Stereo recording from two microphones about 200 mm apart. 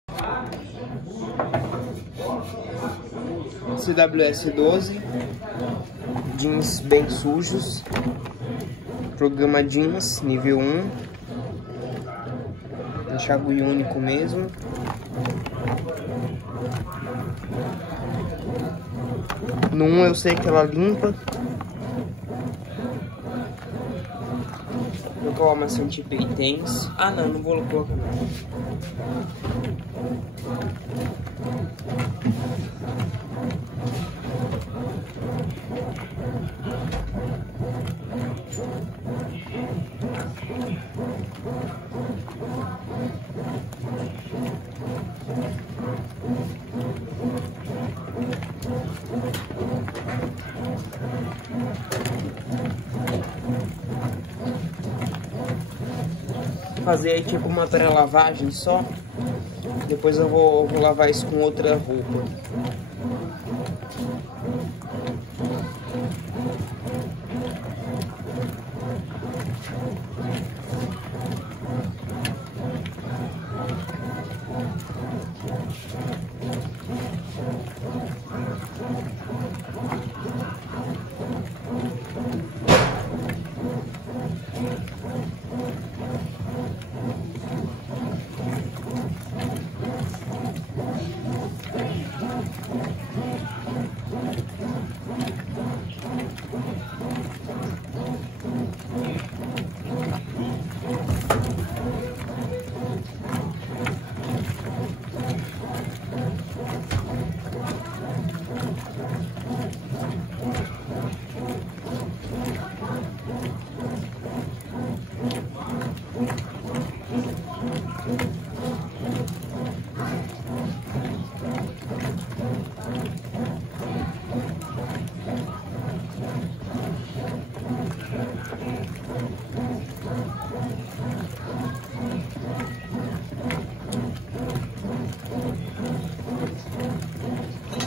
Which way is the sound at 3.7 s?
20° left (ahead or behind).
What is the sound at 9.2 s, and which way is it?
Speech, 15° left (ahead or behind).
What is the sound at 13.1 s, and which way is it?
Speech, 20° left (ahead or behind).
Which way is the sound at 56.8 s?
10° left (ahead or behind).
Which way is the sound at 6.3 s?
10° left (ahead or behind).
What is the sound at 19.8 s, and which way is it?
Speech, centre (ahead or behind).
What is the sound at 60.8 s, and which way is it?
Speech, 20° left (ahead or behind).